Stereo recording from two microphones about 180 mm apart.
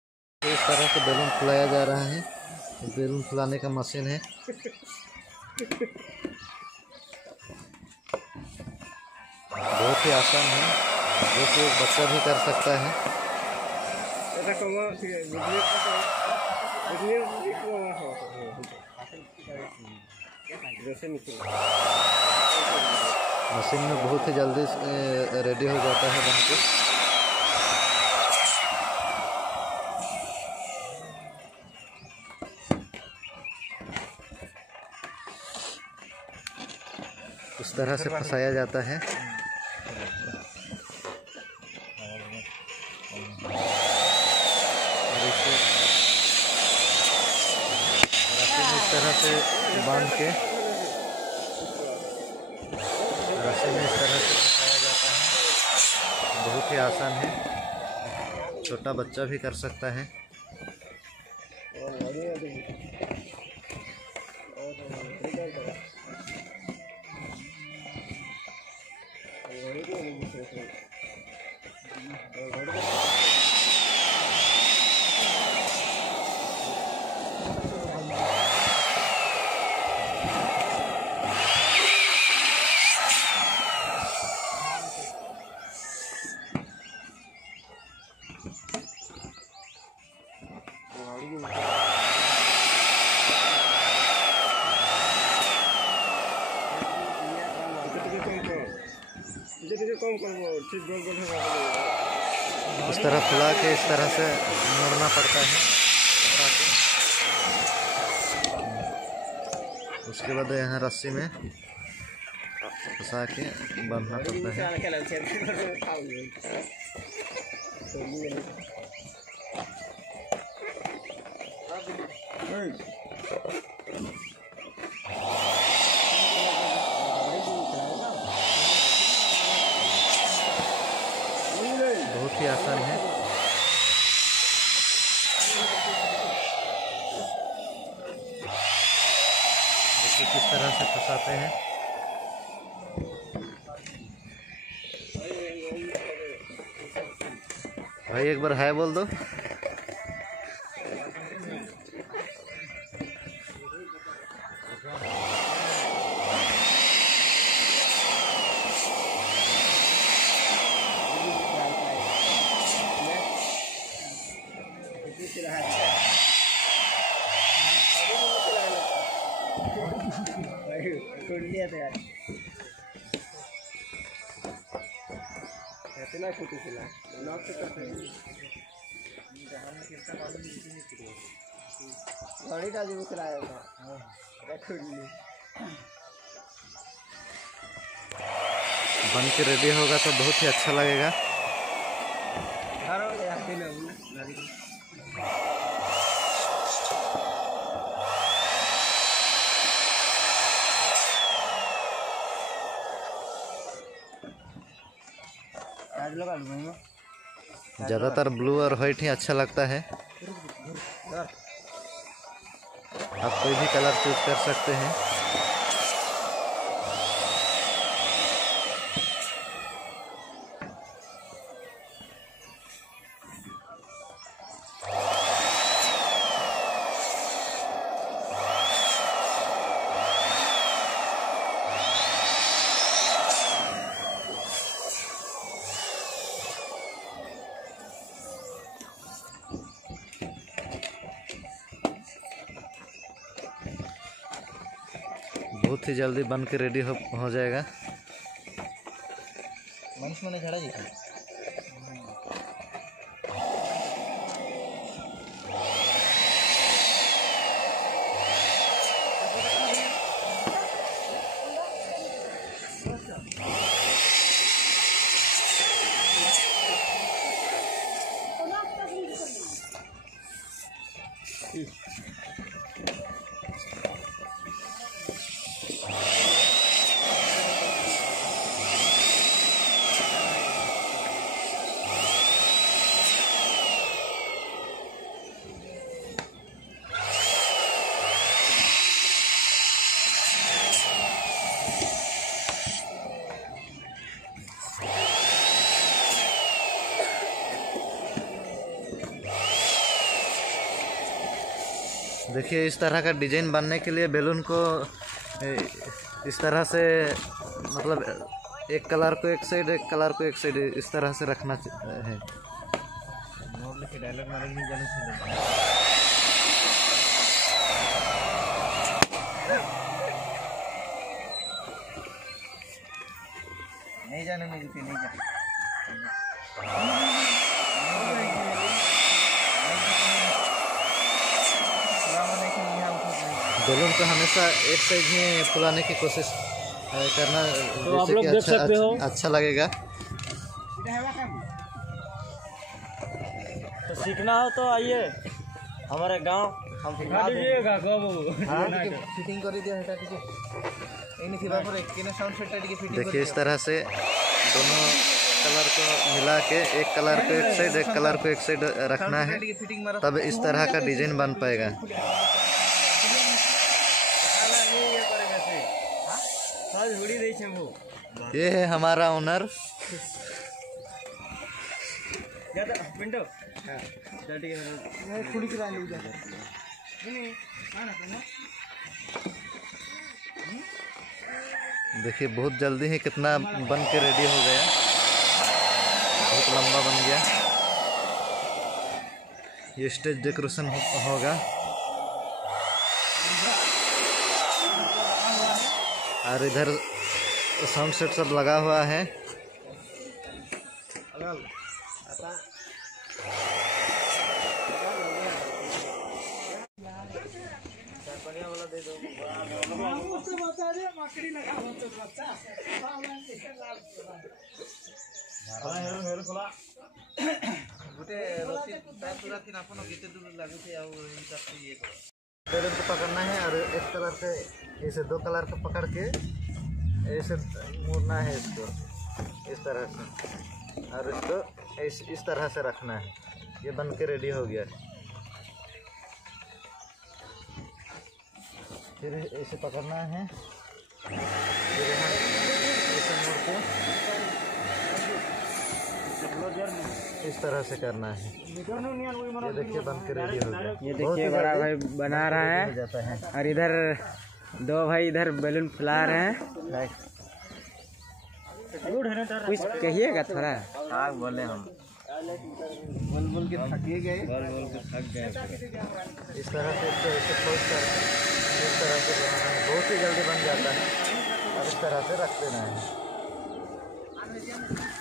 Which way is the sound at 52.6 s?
35° left (ahead or behind).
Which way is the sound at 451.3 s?
15° left (ahead or behind).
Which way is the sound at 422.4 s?
55° left (ahead or behind).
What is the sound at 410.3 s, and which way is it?
Speech, 60° right (ahead or behind).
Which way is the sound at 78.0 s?
5° left (ahead or behind).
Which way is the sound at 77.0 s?
20° left (ahead or behind).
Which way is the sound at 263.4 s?
45° left (ahead or behind).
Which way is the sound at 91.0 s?
5° left (ahead or behind).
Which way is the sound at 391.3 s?
50° left (ahead or behind).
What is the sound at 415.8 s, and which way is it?
Bird, centre (ahead or behind).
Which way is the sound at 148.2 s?
5° right (ahead or behind).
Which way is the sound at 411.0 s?
45° right (ahead or behind).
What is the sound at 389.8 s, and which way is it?
A man's voice, centre (ahead or behind).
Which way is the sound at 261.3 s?
55° left (ahead or behind).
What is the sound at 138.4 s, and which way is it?
Drill, 40° left (ahead or behind).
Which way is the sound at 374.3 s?
70° left (ahead or behind).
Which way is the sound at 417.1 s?
30° right (ahead or behind).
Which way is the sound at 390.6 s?
60° left (ahead or behind).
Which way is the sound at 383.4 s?
55° left (ahead or behind).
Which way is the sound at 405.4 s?
45° right (ahead or behind).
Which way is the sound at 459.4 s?
15° left (ahead or behind).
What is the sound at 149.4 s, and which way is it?
Sheep, 60° left (ahead or behind).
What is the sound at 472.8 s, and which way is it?
Music, 30° left (ahead or behind).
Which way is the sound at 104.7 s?
10° right (ahead or behind).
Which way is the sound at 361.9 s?
40° left (ahead or behind).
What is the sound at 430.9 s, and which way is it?
Speech, 10° left (ahead or behind).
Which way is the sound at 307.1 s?
15° left (ahead or behind).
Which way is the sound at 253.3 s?
40° left (ahead or behind).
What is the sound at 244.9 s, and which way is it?
Music, 65° left (ahead or behind).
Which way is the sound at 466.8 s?
50° left (ahead or behind).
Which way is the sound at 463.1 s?
55° left (ahead or behind).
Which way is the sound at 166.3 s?
50° left (ahead or behind).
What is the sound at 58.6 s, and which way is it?
Speech, centre (ahead or behind).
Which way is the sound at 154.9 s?
40° left (ahead or behind).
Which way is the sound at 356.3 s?
Centre (ahead or behind).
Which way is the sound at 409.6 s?
50° right (ahead or behind).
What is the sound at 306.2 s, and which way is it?
Speech, 15° left (ahead or behind).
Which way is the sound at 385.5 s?
5° left (ahead or behind).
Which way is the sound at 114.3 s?
65° left (ahead or behind).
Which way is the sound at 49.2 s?
20° left (ahead or behind).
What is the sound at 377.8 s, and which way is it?
Speech, 65° left (ahead or behind).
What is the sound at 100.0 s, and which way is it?
Speech, 70° right (ahead or behind).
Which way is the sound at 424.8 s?
15° right (ahead or behind).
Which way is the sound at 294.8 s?
50° left (ahead or behind).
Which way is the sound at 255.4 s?
45° left (ahead or behind).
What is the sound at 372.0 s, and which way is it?
Music, 65° left (ahead or behind).